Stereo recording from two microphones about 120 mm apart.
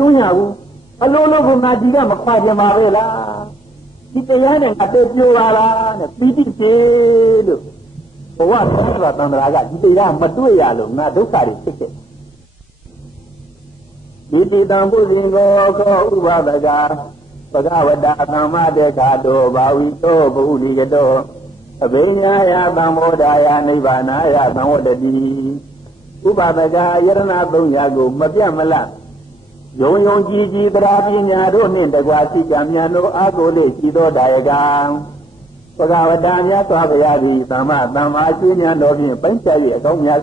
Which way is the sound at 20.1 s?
40° left (ahead or behind).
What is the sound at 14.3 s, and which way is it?
A man's voice, 40° left (ahead or behind).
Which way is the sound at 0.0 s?
40° left (ahead or behind).